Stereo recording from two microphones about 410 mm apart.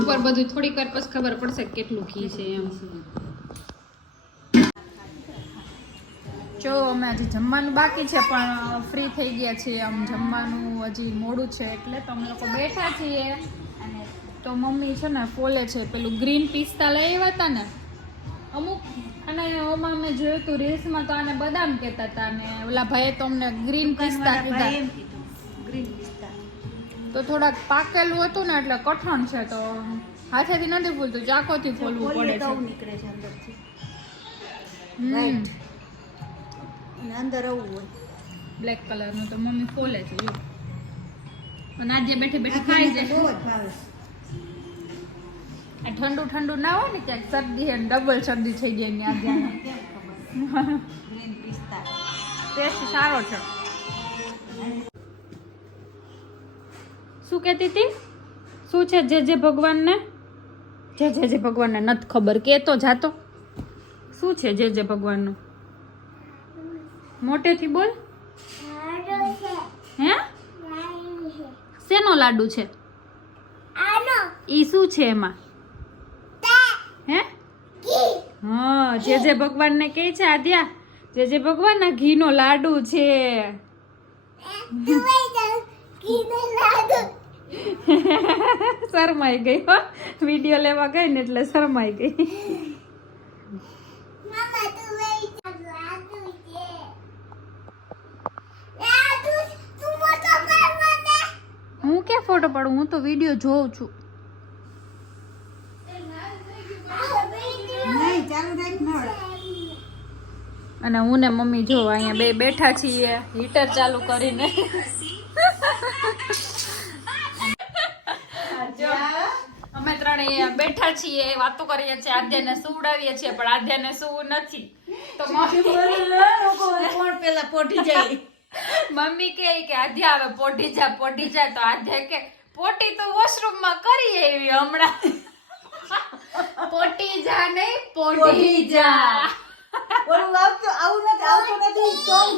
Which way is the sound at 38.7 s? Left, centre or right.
Right.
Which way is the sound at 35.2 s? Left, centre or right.
Centre.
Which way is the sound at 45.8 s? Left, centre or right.
Centre.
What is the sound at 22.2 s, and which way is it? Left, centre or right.
A woman's voice, centre.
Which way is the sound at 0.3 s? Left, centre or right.
Centre.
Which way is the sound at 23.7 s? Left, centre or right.
Centre.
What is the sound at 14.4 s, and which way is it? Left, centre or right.
A woman's voice, centre.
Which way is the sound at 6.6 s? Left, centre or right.
Centre.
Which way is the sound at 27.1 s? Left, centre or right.
Centre.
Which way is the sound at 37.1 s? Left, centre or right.
Centre.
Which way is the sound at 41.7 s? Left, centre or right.
Right.